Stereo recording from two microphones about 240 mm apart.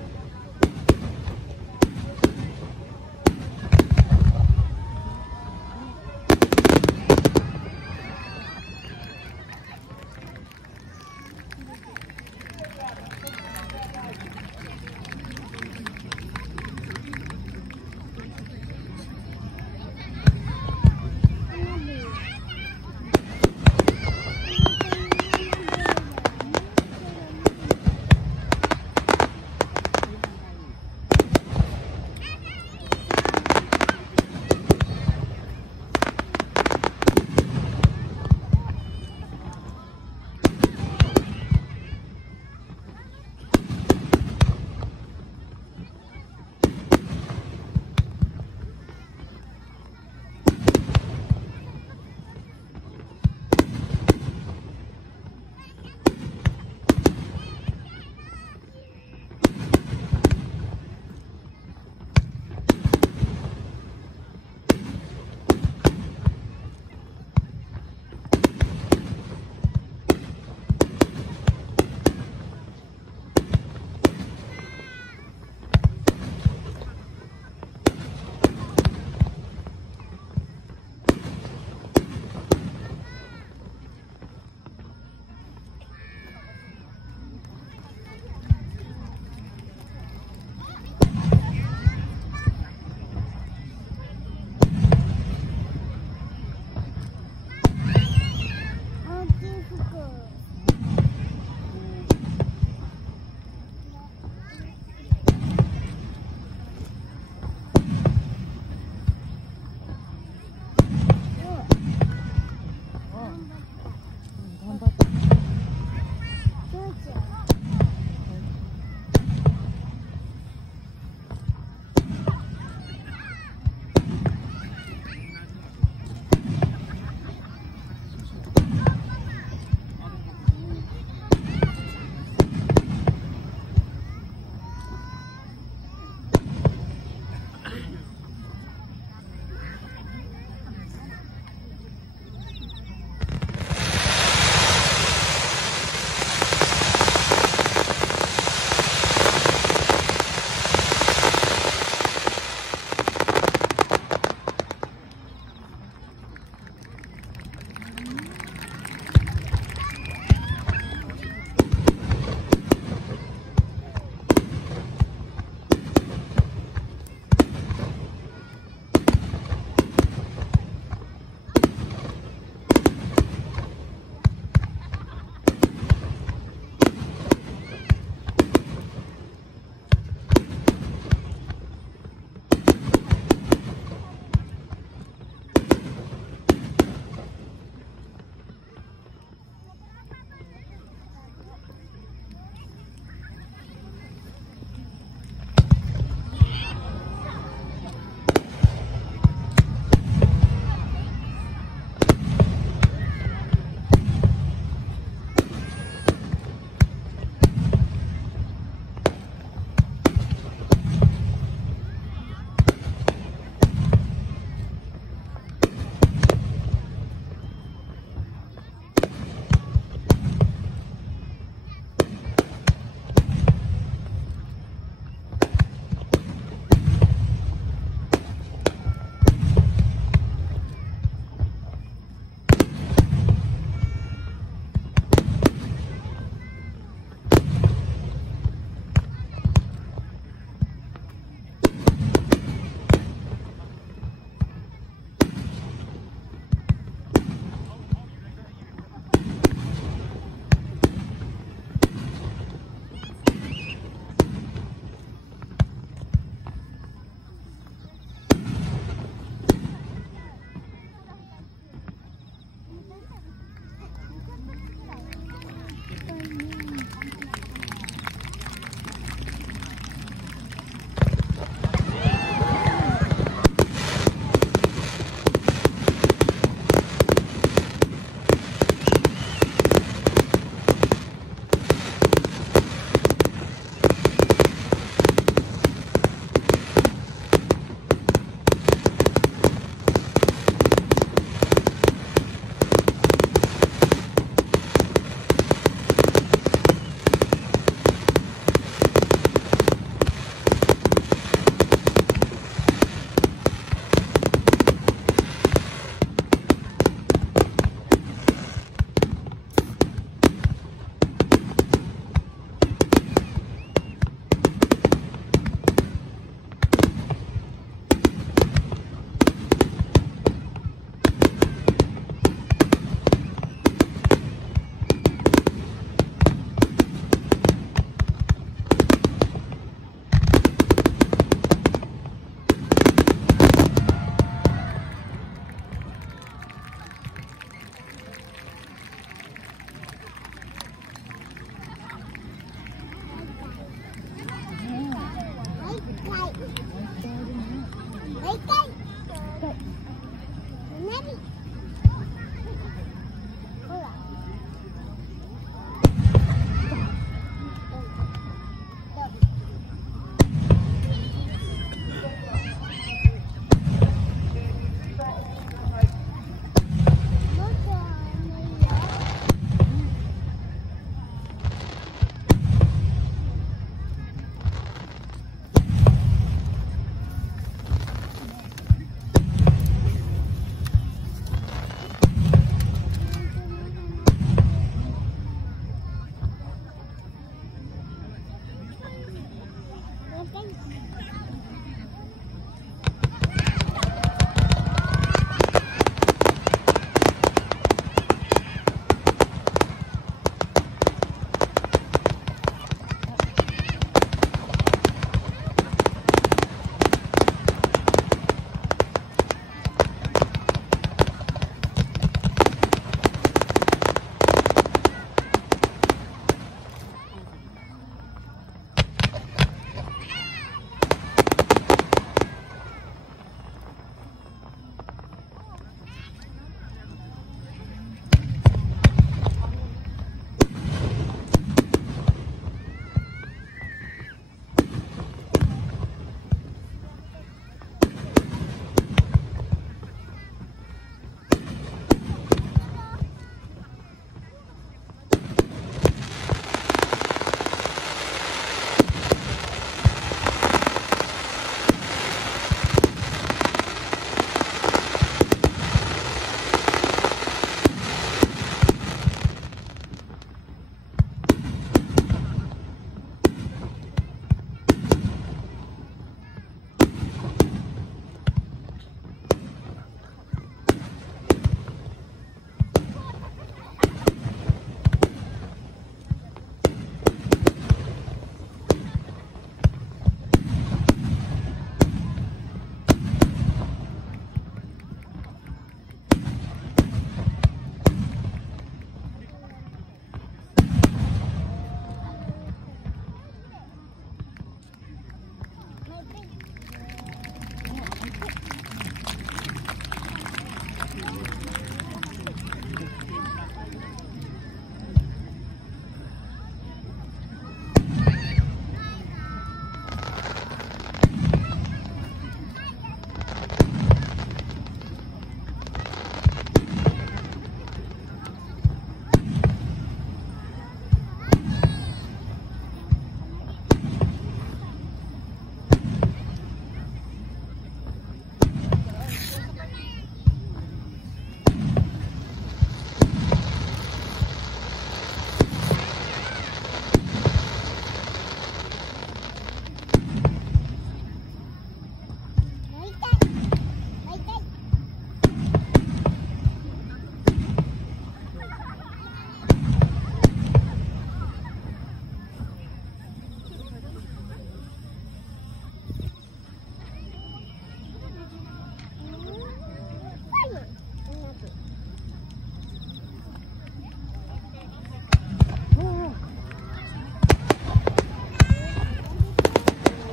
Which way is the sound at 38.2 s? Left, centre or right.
Right.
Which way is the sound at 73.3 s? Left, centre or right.
Centre.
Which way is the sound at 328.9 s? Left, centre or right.
Centre.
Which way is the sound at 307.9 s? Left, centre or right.
Centre.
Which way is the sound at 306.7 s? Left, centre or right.
Centre.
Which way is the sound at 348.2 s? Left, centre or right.
Centre.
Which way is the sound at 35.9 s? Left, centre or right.
Centre.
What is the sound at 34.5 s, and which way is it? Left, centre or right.
Fireworks, centre.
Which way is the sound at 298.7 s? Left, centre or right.
Centre.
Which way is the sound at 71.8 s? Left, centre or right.
Centre.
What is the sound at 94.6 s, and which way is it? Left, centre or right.
Fireworks, centre.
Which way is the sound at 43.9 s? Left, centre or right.
Centre.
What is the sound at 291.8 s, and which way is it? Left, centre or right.
Fireworks, centre.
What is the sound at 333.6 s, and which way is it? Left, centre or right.
Fireworks, centre.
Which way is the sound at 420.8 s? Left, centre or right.
Centre.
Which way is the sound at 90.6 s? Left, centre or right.
Left.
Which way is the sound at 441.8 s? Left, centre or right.
Centre.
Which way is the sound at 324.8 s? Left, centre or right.
Left.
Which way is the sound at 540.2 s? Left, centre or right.
Left.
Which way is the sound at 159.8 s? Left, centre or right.
Left.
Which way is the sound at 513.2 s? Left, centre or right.
Centre.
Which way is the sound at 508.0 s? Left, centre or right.
Left.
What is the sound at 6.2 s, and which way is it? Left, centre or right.
Fireworks, centre.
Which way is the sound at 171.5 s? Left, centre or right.
Centre.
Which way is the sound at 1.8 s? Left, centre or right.
Centre.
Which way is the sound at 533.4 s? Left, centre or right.
Centre.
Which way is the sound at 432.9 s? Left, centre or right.
Left.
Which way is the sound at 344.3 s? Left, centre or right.
Left.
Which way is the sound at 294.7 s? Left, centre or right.
Centre.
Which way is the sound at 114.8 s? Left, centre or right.
Left.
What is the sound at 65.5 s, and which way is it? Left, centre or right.
Fireworks, centre.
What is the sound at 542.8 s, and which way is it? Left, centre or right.
Fireworks, left.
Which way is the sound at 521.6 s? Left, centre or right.
Left.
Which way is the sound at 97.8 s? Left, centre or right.
Left.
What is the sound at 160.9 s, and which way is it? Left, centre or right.
Music, left.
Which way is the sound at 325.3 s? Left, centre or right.
Centre.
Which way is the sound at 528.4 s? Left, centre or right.
Centre.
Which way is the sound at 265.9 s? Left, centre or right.
Left.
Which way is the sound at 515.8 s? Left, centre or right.
Centre.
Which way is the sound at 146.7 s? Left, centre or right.
Centre.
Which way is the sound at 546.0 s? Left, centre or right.
Left.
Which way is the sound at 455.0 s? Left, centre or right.
Centre.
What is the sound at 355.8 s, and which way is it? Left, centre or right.
Fireworks, centre.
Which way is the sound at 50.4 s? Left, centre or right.
Centre.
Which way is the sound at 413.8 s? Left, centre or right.
Centre.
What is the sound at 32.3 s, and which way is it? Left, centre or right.
Music, left.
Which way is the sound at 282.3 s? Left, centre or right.
Centre.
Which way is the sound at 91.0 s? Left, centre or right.
Left.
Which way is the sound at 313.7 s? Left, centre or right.
Left.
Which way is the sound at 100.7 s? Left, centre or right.
Centre.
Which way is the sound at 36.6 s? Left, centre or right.
Centre.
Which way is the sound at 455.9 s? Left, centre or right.
Centre.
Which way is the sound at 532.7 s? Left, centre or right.
Centre.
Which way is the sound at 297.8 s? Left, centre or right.
Centre.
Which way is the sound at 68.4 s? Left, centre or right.
Centre.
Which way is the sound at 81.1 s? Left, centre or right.
Centre.